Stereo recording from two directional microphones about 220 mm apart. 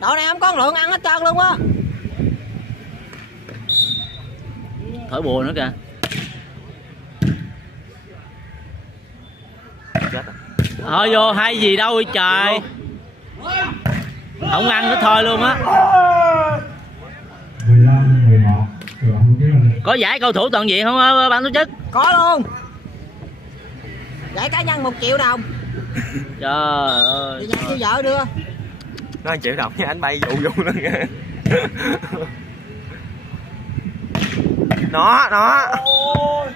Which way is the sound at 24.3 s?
20° left (ahead or behind).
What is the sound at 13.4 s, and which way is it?
Slam, 20° right (ahead or behind).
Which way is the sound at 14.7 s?
Centre (ahead or behind).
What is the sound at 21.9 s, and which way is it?
Speech, 20° left (ahead or behind).